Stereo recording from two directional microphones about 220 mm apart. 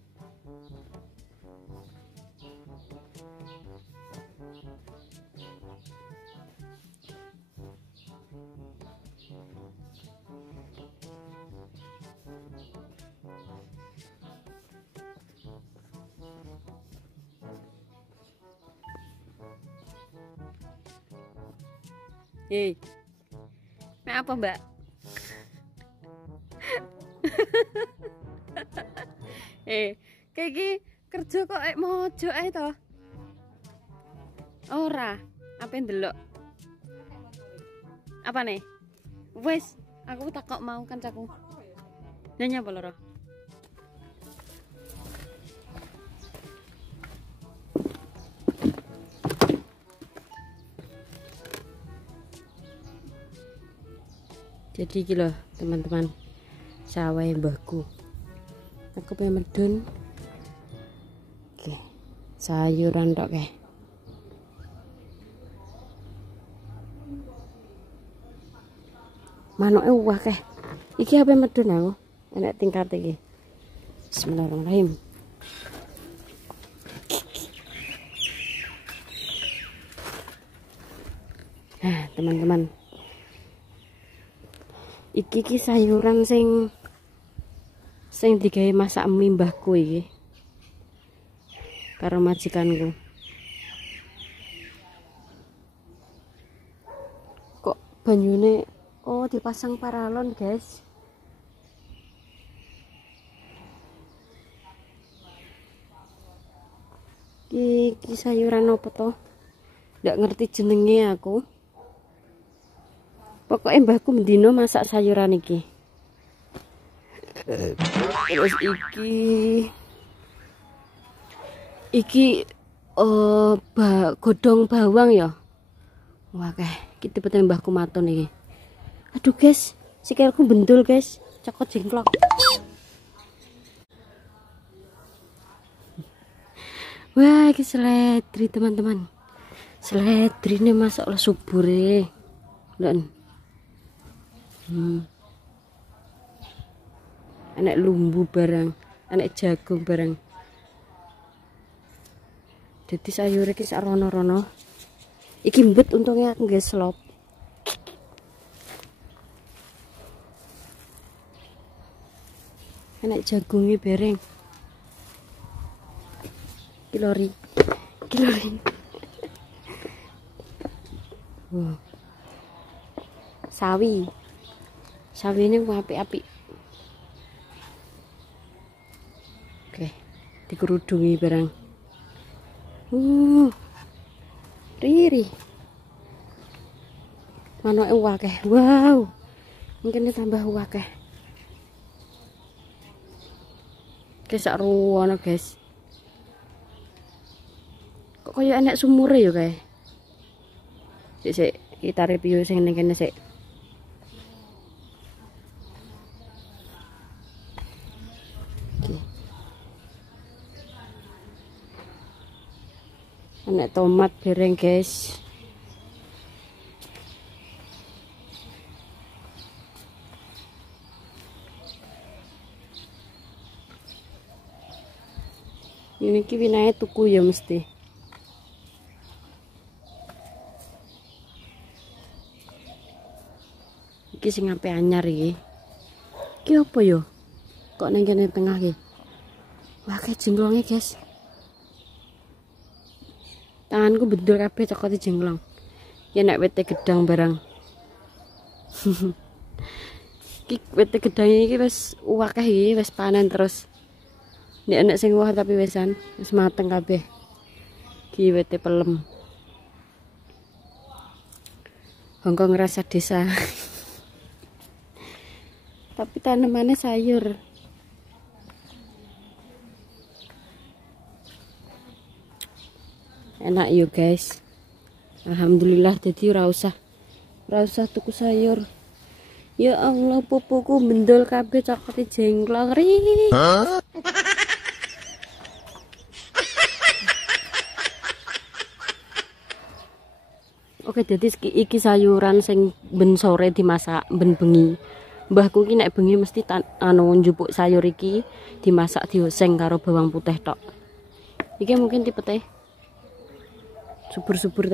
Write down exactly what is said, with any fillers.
Hei, apa mbak? Eh, kayak gini kerja kok ek mojo ae toh? Ora, apa yang delok? Apa nih? Wes, aku tak kok mau kan caku. Nanya apa loro? Jadi gitu teman-teman, sawah yang mbahku aku pengen medun. Oke, sayuran tok kayak manuknya wah kayak iki apa medun aku enak tingkat iki. Bismillahirrahmanirrahim. Nah teman-teman, iki ki sayuran sing sing digawe masak mie mbahku iki karo majikanku. Kok banyune oh dipasang paralon guys. Iki, iki sayuran apa toh? Nggak ngerti jenenge aku. Pokoknya mbahku mendino masak sayuran iki. Terus iki iki uh, ba, godong bawang ya. Wah kayak kita betul mbahku maton iki. Aduh guys, sikilku bendul guys, cokot jengklok. Wah iki seledri teman-teman. Seledri ini masak lo subure. Dan Hmm. Enak lumbu barang, enak jagung barang. Jadi sayur iki sak rono-rono. Iki mbet untungnya aku nggak selop. Enak jagungnya bereng. Kilori. Kilori. Wow. Sawi. Sawi ini apik-apik. Oke, dikerudungi barang. Uh, riri. Mana wakeh? Wow, mungkin tambah wakeh. Kesak ruwono guys. Kok kayak enak sumure ya kayak. Sik sik kita review sing ning kene sik. Enak tomat bereng guys. Ini ki winae tuku ya mesti. Iki sing ape anyar iki. Ki apa yo? Kok nang kene tengah iki? Wah, kayak jenglonge guys. Tanganku bedul kabeh cokote jenglong. Ya nek wete gedang barang. Iki wete gedang iki wis akeh iki wis panen terus. Nek enek sing wah tapi wisan wis mateng kabeh. Iki wete pelem. Hongkong rasa desa. Tapi tanamannya sayur. Enak yuk guys. Alhamdulillah jadi ora usah ora usah tuku sayur. Ya Allah, pupuku bendol kabeh cokote jenglong ri. Huh? Oke, jadi iki sayuran sing ben sore dimasak ben bengi. Mbahku ki nek bengi mesti anu njupuk sayur iki dimasak dioseng karo bawang putih tok. Iki mungkin tipe teh subur-subur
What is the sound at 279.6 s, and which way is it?
Speech, 30° right (ahead or behind).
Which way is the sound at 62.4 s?
15° right (ahead or behind).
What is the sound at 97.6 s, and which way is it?
Speech, 15° left (ahead or behind).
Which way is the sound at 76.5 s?
20° right (ahead or behind).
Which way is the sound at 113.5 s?
10° left (ahead or behind).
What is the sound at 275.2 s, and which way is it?
Speech, 40° right (ahead or behind).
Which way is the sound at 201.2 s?
Centre (ahead or behind).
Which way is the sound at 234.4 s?
Centre (ahead or behind).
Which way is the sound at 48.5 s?
10° right (ahead or behind).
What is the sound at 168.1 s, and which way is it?
Speech, 10° left (ahead or behind).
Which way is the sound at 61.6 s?
15° right (ahead or behind).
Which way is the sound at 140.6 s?
5° left (ahead or behind).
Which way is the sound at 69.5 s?
15° right (ahead or behind).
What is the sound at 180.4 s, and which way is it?
A woman's voice, centre (ahead or behind).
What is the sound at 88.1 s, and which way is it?
Speech, 5° left (ahead or behind).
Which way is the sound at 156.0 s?
15° left (ahead or behind).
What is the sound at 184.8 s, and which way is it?
Speech, 10° left (ahead or behind).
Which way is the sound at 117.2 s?
5° left (ahead or behind).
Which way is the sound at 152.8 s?
Centre (ahead or behind).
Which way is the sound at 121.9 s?
5° left (ahead or behind).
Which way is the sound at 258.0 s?
5° left (ahead or behind).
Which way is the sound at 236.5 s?
5° right (ahead or behind).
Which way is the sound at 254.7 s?
Centre (ahead or behind).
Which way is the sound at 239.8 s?
15° right (ahead or behind).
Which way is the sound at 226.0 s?
5° left (ahead or behind).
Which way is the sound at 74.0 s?
25° right (ahead or behind).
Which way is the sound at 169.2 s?
10° left (ahead or behind).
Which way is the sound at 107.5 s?
20° left (ahead or behind).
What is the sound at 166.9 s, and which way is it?
Speech, 15° left (ahead or behind).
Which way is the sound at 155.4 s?
35° left (ahead or behind).